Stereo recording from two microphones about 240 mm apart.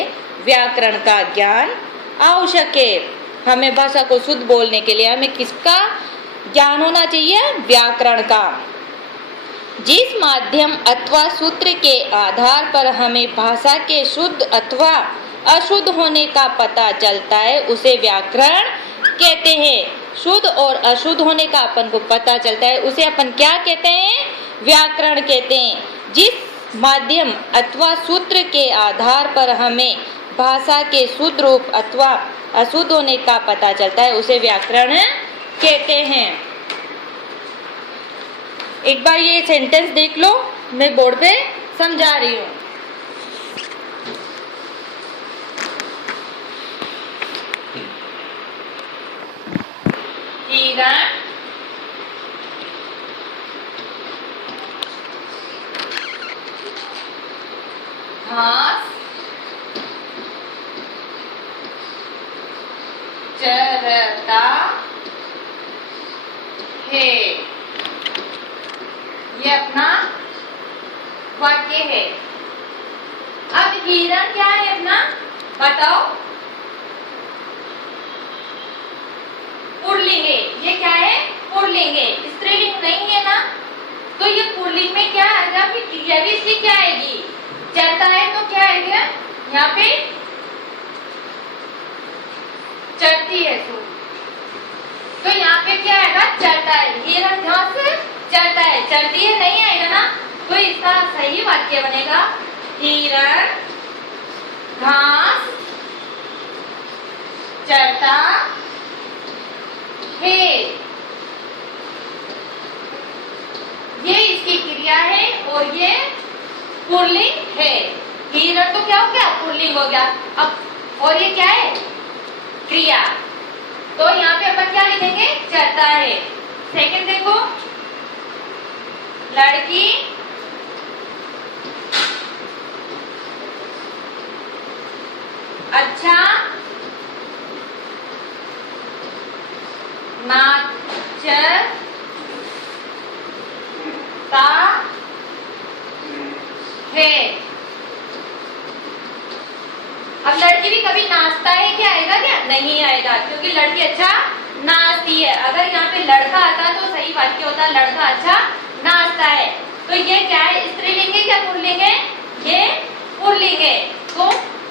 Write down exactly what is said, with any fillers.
व्याकरण का ज्ञान आवश्यक है। हमें भाषा को शुद्ध बोलने के लिए हमें किसका ज्ञान होना चाहिए? व्याकरण का। जिस माध्यम अथवा सूत्र के आधार पर हमें भाषा के शुद्ध अथवा अशुद्ध होने का पता चलता है उसे व्याकरण कहते हैं। शुद्ध और अशुद्ध होने का अपन को पता चलता है उसे अपन क्या कहते हैं? व्याकरण कहते हैं। जिस माध्यम अथवा सूत्र के आधार पर हमें भाषा के शुद्ध रूप अथवा अशुद्ध होने का पता चलता है उसे व्याकरण कहते हैं। एक बार ये सेंटेंस देख लो, मैं बोर्ड पे समझा रही हूँ। किरण घास चरता है। ये अपना वाक्य है। अब हिरण क्या है अपना? बताओ। पुल्लिंग है। ये क्या है? पुल्लिंग है, स्त्रीलिंग नहीं है ना। तो ये पुल्लिंग में क्या आएगा? फिर क्रिया भी इसकी क्या आएगी? चलता है तो क्या आएगा? यहाँ पे चलती है तो यहाँ पे क्या आएगा? चलता है। हिरण घास चलता है, चलती है नहीं आएगा ना। तो इसका सही वाक्य बनेगा हिरण घास चरता है। ये इसकी क्रिया है और ये पुल्लिंग है। हिरण तो क्या हो गया? पुल्लिंग हो गया। अब और ये क्या है? क्रिया। तो यहाँ पे अपन क्या लिखेंगे? चरता है। सेकंड देखो, लड़की अच्छा नाचता है। अब लड़की भी कभी नाचता है क्या आएगा? क्या नहीं आएगा, क्योंकि लड़की अच्छा नाचती है। अगर यहाँ पे लड़का आता तो सही वाक्य होता लड़का अच्छा नाचता है। तो ये क्या है? स्त्रीलिंग है क्या पुल्लिंग है? ये पुल्लिंग है। तो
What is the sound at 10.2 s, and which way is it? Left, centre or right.
A woman's voice, right.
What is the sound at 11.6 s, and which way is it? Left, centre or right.
A woman's voice, centre.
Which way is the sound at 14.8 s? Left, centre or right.
Right.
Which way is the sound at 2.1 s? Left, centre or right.
Right.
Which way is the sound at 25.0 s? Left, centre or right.
Right.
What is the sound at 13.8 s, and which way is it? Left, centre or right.
A woman's voice, centre.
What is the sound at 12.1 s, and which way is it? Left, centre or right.
A woman's voice, right.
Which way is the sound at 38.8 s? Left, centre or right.
Right.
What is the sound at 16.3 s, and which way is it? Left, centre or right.
A woman's voice, right.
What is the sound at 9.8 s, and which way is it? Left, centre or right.
A woman's voice, centre.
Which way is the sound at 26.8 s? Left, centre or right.
Right.